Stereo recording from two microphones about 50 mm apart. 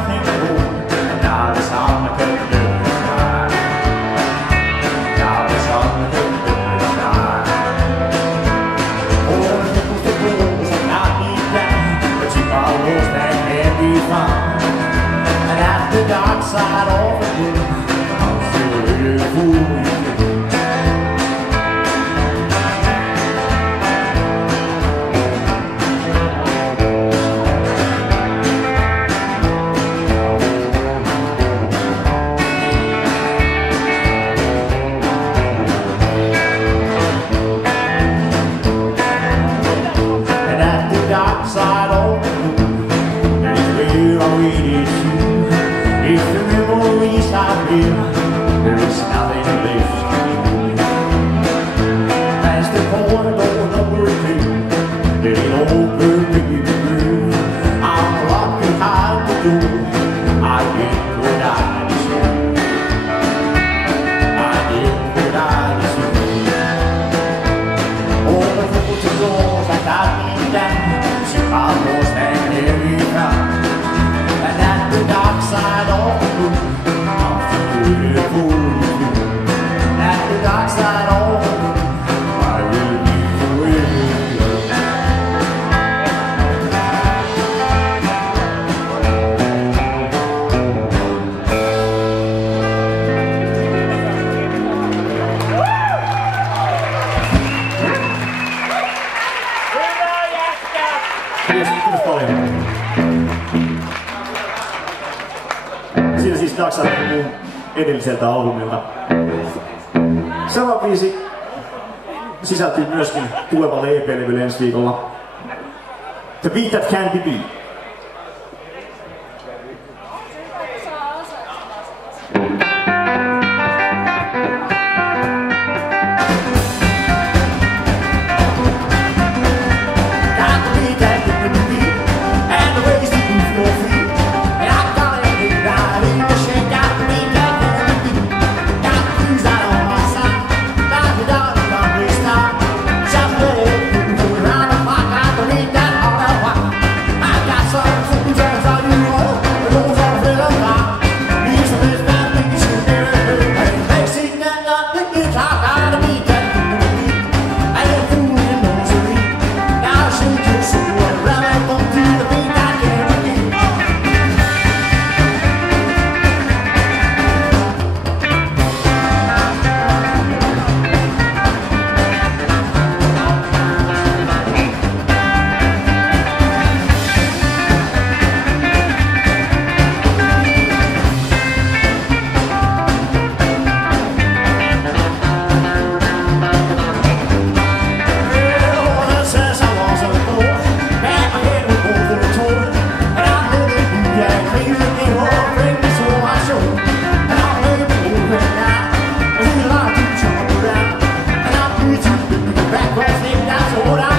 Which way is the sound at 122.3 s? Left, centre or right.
Centre.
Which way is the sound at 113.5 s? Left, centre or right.
Right.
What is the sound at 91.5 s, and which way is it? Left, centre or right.
Music, centre.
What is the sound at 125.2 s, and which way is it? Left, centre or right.
Music, centre.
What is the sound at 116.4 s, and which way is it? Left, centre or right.
A man's voice, right.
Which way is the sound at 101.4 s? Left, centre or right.
Centre.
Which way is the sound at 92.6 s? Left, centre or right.
Right.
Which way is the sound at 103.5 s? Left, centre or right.
Left.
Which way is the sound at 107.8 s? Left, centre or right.
Right.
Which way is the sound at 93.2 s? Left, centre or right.
Centre.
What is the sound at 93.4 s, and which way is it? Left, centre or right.
Music, right.